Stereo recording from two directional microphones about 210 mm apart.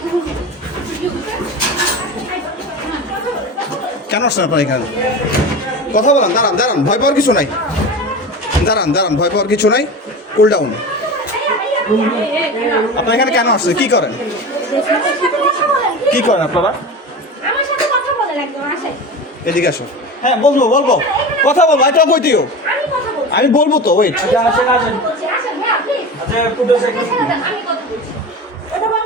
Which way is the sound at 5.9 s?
35° left (ahead or behind).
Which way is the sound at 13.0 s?
50° left (ahead or behind).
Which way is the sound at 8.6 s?
50° left (ahead or behind).